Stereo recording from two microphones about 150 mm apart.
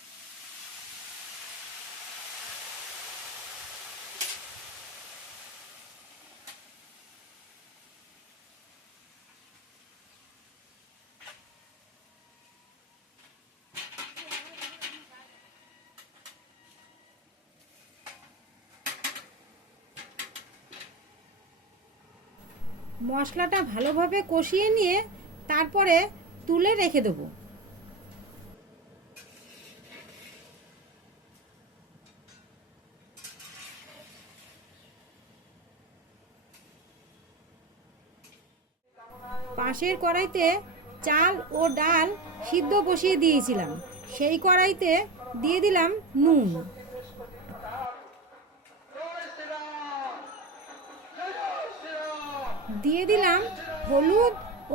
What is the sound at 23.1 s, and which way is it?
Speech, 70° right (ahead or behind).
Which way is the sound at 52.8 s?
70° right (ahead or behind).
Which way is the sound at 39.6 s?
70° right (ahead or behind).